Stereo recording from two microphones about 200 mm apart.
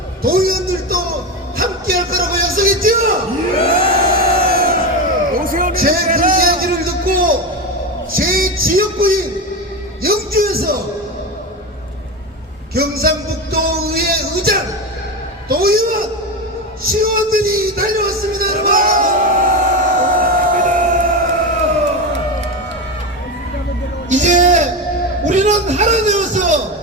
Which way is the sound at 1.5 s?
45° right (ahead or behind).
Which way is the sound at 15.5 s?
50° right (ahead or behind).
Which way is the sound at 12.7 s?
50° right (ahead or behind).